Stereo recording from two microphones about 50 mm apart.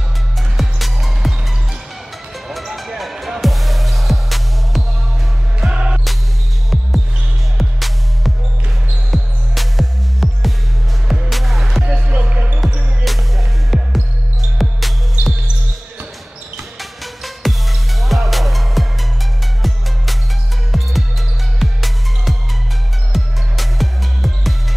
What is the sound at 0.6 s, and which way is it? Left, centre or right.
Music, centre.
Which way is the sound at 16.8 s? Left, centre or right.
Centre.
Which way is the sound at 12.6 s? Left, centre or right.
Centre.